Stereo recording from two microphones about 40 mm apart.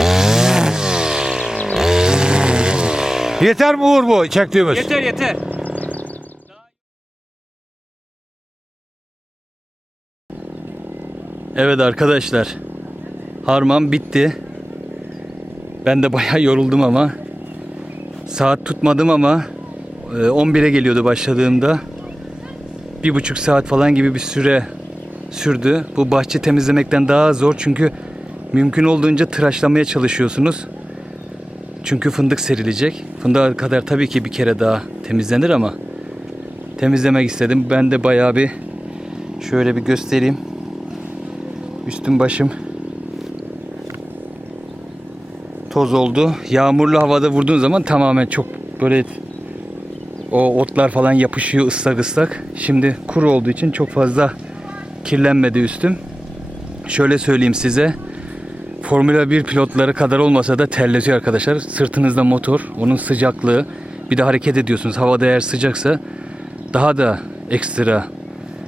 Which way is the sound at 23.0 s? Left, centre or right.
Right.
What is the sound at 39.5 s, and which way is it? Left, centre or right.
Speech, centre.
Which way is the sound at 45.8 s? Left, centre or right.
Centre.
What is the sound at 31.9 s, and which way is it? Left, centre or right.
Speech, centre.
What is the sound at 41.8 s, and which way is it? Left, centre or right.
Speech, right.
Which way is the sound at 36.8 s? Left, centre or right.
Centre.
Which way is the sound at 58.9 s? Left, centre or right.
Right.